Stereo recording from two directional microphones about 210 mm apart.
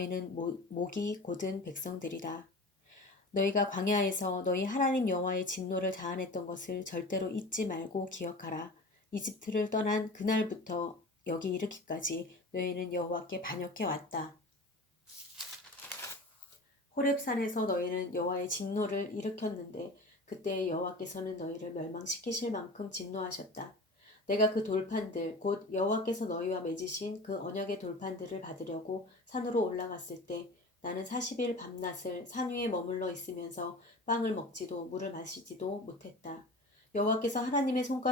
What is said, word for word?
너희는 목이 곧은 백성들이다. 너희가 광야에서 너희 하나님 여호와의 진노를 자아냈던 것을 절대로 잊지 말고 기억하라. 이집트를 떠난 그날부터 여기 이르기까지 너희는 여호와께 반역해 왔다. 호렙산에서 너희는 여호와의 진노를 일으켰는데 그때 여호와께서는 너희를 멸망시키실 만큼 진노하셨다. 내가 그 돌판들 곧 여호와께서 너희와 맺으신 그 언약의 돌판들을 받으려고 산으로 올라갔을 때 나는 사십 일 밤낮을 산 위에 머물러 있으면서 빵을 먹지도 물을 마시지도 못했다. 여호와께서 하나님의 손가락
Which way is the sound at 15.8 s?
10° left (ahead or behind).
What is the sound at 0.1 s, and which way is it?
Speech, 40° left (ahead or behind).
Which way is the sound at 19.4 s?
35° left (ahead or behind).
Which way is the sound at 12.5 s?
45° left (ahead or behind).